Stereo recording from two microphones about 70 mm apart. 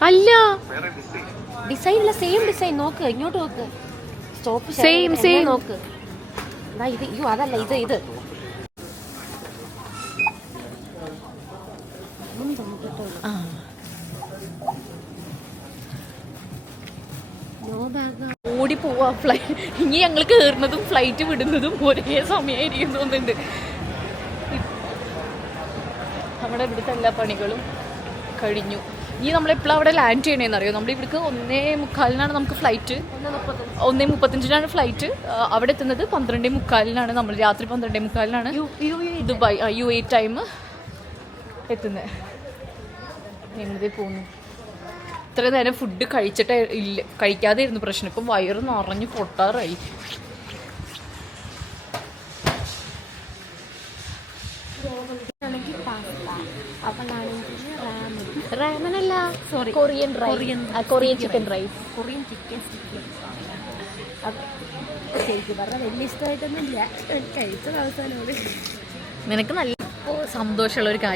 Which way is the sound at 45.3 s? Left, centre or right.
Centre.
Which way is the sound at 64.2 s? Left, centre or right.
Left.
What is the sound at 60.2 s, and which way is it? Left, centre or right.
A woman's voice, centre.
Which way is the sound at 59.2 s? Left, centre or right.
Left.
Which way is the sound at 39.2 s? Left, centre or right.
Centre.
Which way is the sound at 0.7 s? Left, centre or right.
Right.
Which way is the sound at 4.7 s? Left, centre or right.
Centre.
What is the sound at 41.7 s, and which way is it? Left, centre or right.
Speech, centre.